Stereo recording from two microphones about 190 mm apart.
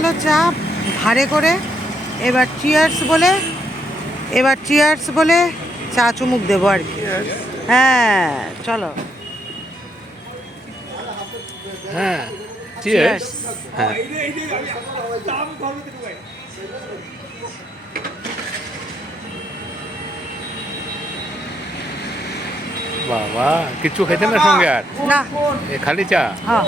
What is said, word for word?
চা ভারে করে এবার চিয়ার্স বলে এবার চিয়ার্স বলে চা চুমুক দেবো আর কি। হ্যাঁ চলো হ্যাঁ চিয়ার্স। হ্যাঁ বাবা কিছু খেতে না সঙ্গে আর না খালি চা? হ্যাঁ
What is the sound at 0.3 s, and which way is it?
Speech, centre (ahead or behind).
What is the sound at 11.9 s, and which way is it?
Speech, 5° right (ahead or behind).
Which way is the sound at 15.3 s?
35° right (ahead or behind).